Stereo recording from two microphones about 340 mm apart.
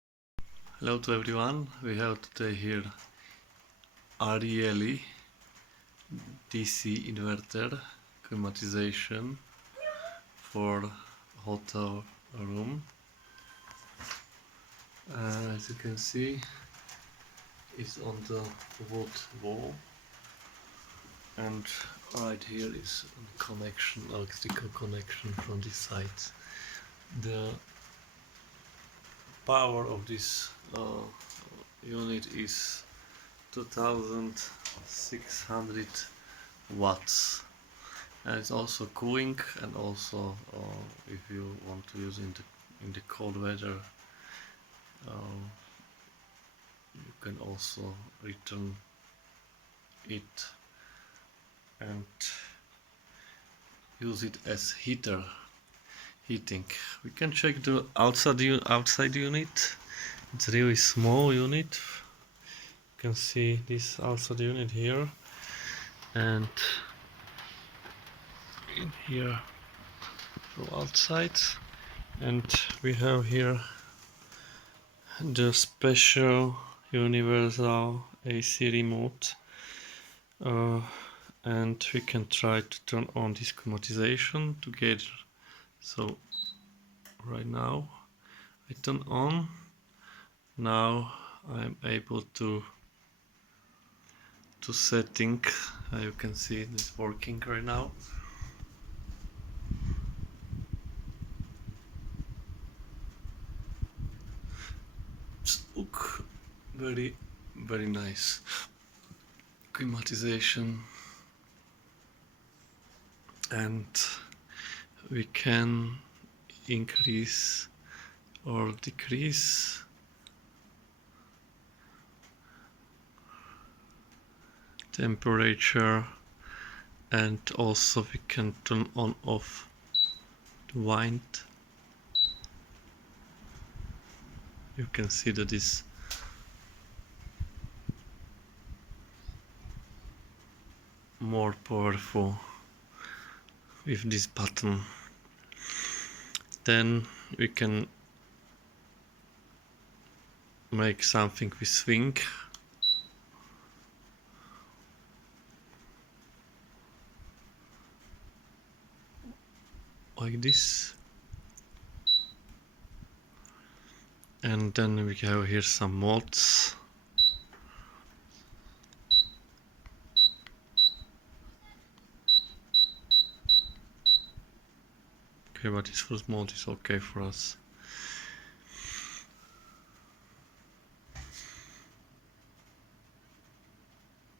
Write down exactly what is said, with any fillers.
Hello to everyone. We have today here R E L E D C inverter climatization for hotel room. Uh, as you can see, it's on the wood wall, and right here is a connection, electrical connection from this side. The power of this uh, unit is two thousand six hundred watts, and it's also cooling, and also uh, if you want to use in the in the cold weather, uh, you can also return it and use it as heater heating. We can check the outside outside unit. It's a really small unit. You can see this outside unit here, and in here from outside, and we have here the special universal A C remote, uh, and we can try to turn on this climatization together. So right now I turn on. Now I'm able to to setting. Uh, you can see it's working right now. Look, very very nice climatization, and we can increase or decrease temperature, and also we can turn on off the wind. You can see that this more powerful with this button. Then we can make something with swing. Like this. And then we have here some modes. Okay, but this first mode is okay for us.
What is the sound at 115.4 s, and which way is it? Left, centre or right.
Speech, centre.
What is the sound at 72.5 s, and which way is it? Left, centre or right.
Speech, right.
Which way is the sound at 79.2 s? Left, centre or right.
Right.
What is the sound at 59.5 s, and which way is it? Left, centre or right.
Speech, right.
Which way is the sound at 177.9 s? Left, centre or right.
Right.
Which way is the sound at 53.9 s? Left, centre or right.
Right.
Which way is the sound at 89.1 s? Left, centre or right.
Centre.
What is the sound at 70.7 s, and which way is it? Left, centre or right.
Speech, centre.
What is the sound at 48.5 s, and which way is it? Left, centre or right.
Speech, right.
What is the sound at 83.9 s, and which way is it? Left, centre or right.
Speech, centre.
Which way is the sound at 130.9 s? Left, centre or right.
Centre.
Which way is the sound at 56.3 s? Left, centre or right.
Right.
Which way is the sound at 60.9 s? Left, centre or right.
Centre.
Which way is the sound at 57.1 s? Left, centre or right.
Centre.